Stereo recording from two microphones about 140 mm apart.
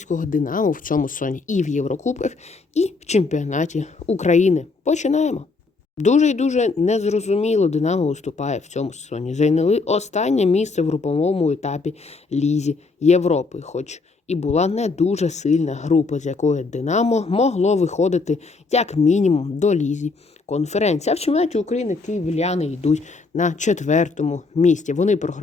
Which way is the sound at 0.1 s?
70° left (ahead or behind).